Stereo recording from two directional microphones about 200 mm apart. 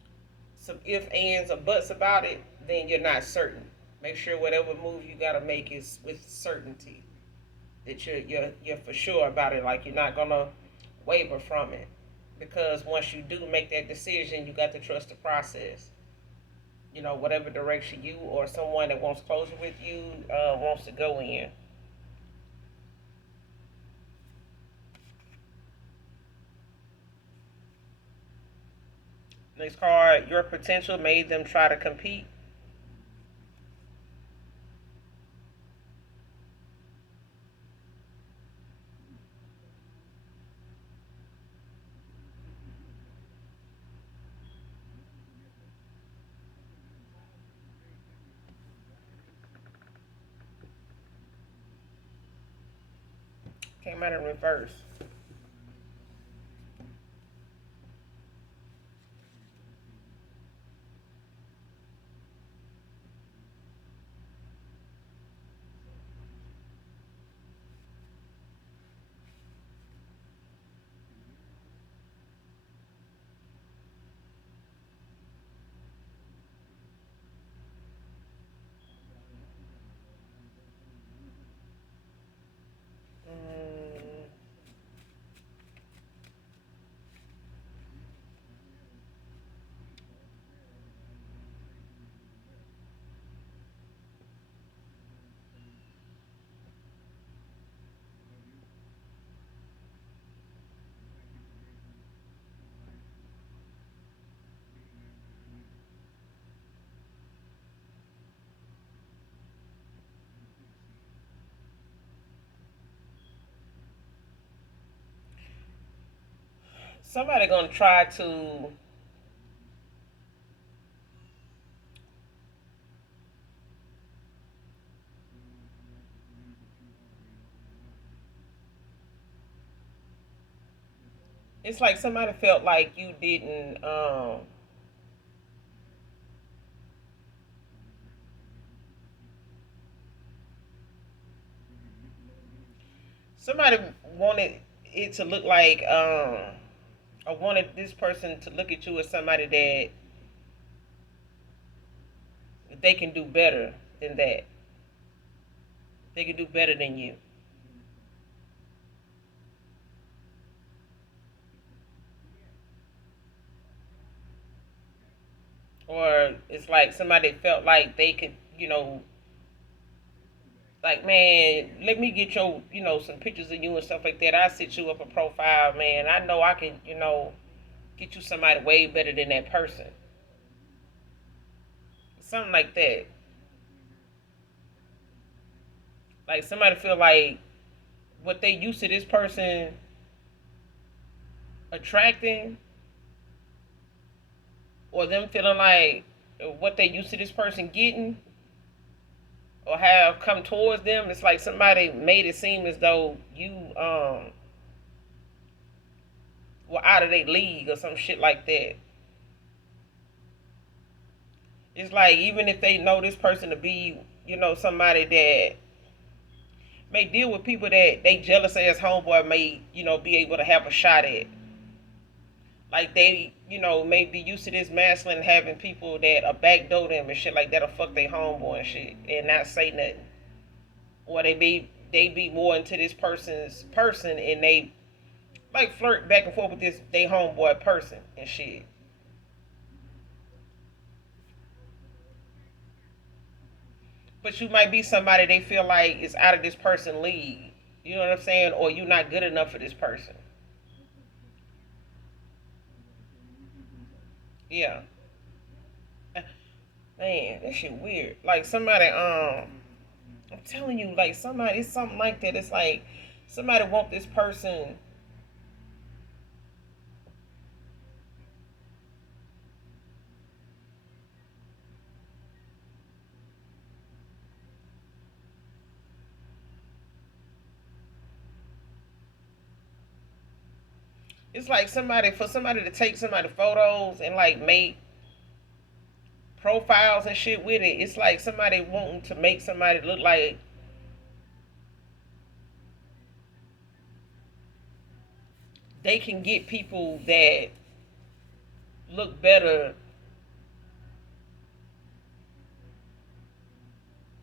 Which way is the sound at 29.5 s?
35° right (ahead or behind).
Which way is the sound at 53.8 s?
40° right (ahead or behind).